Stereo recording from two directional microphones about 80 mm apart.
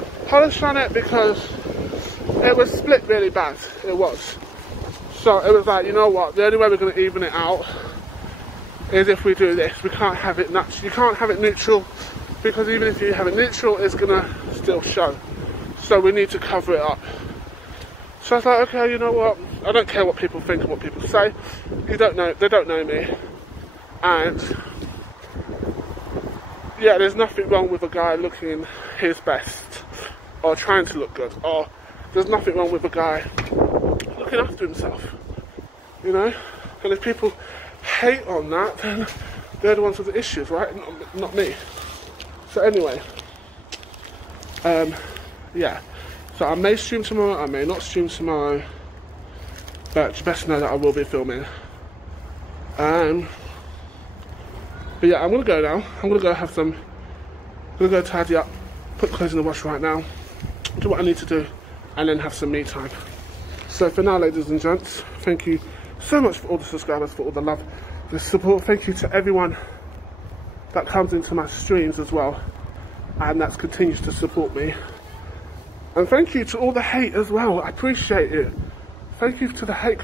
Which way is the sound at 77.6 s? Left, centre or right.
Left.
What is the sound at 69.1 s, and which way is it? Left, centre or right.
Speech, left.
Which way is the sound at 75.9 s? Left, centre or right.
Left.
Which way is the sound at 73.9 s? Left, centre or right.
Left.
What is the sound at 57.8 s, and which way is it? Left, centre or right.
Speech, centre.